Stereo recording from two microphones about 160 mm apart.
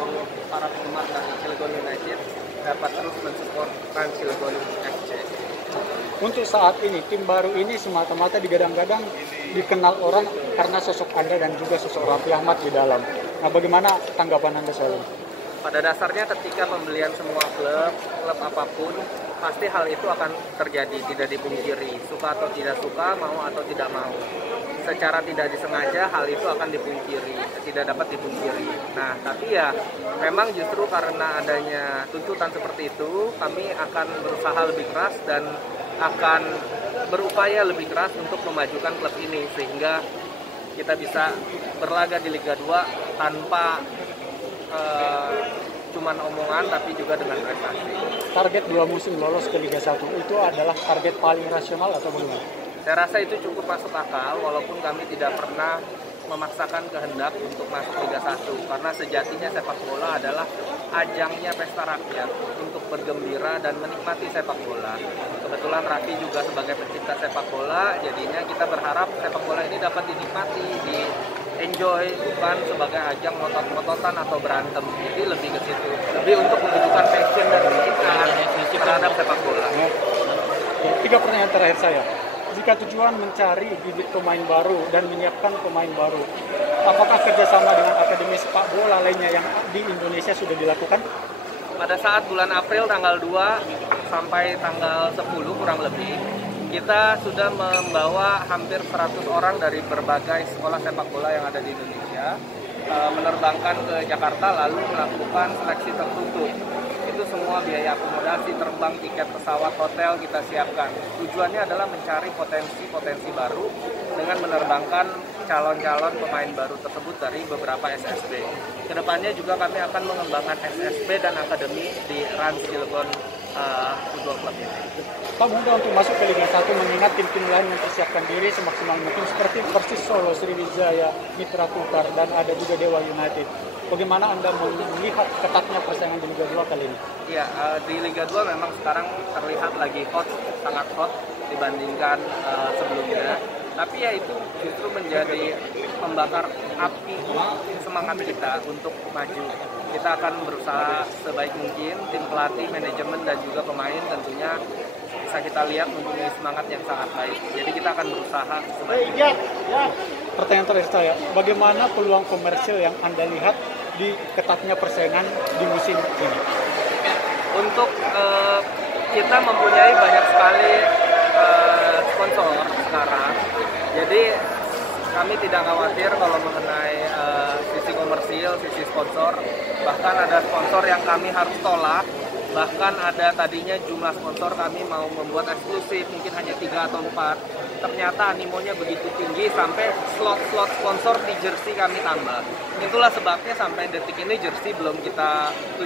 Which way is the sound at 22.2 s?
10° right (ahead or behind).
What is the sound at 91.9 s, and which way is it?
Speech, 5° right (ahead or behind).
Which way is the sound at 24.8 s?
10° right (ahead or behind).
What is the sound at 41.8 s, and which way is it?
Speech, centre (ahead or behind).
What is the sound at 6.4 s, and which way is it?
Speech, 40° left (ahead or behind).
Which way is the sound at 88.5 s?
45° left (ahead or behind).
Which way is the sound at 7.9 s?
50° left (ahead or behind).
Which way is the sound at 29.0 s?
10° right (ahead or behind).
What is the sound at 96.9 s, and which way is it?
Speech, 5° right (ahead or behind).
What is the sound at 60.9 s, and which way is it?
Speech, 10° right (ahead or behind).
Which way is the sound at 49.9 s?
45° left (ahead or behind).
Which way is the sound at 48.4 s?
35° left (ahead or behind).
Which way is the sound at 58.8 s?
5° right (ahead or behind).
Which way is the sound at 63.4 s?
5° right (ahead or behind).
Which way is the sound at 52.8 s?
5° right (ahead or behind).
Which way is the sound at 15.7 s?
10° right (ahead or behind).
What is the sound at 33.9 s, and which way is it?
Speech, 10° right (ahead or behind).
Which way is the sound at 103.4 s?
5° right (ahead or behind).